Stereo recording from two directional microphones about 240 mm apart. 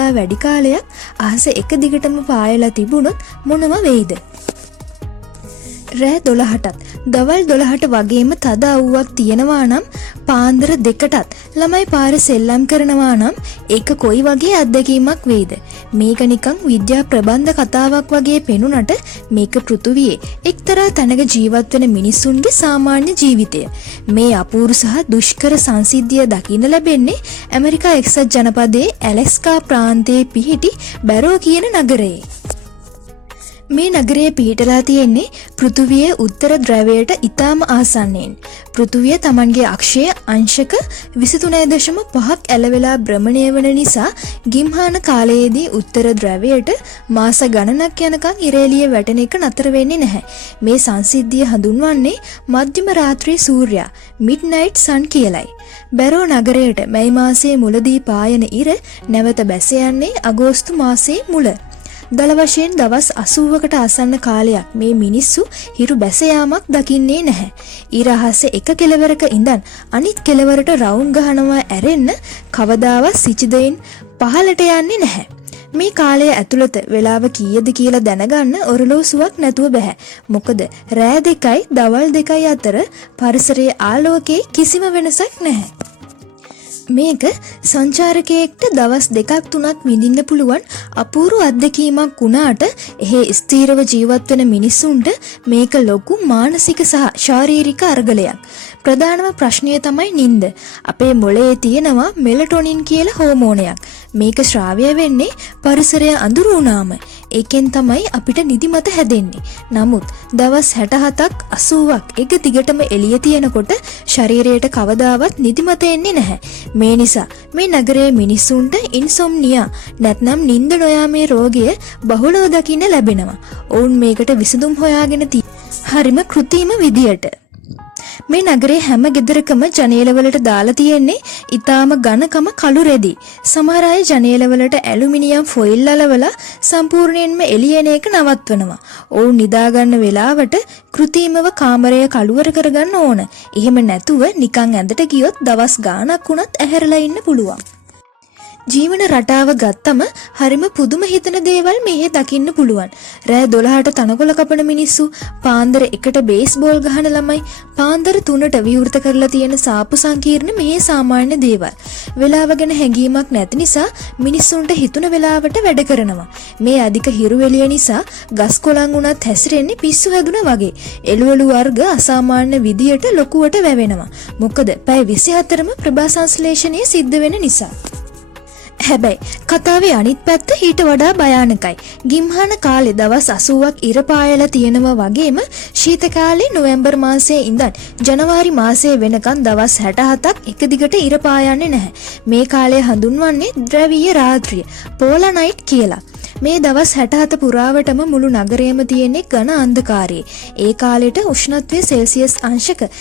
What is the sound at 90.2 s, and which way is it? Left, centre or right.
A woman's voice, left.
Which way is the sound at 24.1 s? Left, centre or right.
Centre.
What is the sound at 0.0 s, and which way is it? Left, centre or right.
Speech, left.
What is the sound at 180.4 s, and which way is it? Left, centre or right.
A woman's voice, left.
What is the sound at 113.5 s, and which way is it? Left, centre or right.
A woman's voice, left.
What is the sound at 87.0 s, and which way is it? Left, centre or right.
A woman's voice, left.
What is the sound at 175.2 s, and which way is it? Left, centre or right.
A woman's voice, left.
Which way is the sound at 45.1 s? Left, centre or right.
Left.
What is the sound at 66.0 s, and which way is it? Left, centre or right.
A woman's voice, left.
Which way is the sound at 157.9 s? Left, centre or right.
Left.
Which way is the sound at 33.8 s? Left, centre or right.
Left.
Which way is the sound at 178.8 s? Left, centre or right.
Left.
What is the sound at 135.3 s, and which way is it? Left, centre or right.
Speech, left.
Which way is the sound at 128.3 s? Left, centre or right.
Left.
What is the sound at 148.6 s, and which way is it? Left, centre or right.
Speech, left.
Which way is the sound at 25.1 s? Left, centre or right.
Left.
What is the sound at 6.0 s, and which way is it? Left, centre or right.
Speech, left.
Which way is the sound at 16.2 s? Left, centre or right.
Left.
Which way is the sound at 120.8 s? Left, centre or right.
Left.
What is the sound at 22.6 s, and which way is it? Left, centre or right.
A woman's voice, left.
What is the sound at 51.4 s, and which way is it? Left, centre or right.
A woman's voice, left.